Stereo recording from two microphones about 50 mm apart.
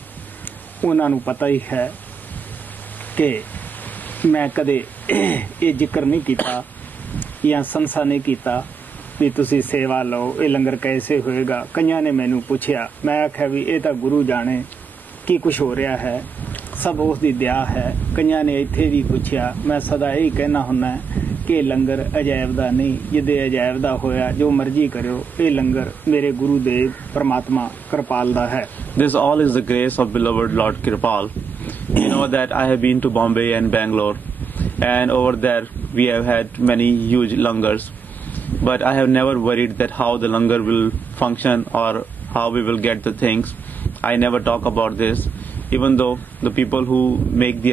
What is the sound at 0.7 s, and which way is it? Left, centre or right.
Speech, left.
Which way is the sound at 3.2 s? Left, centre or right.
Left.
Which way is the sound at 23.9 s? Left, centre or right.
Left.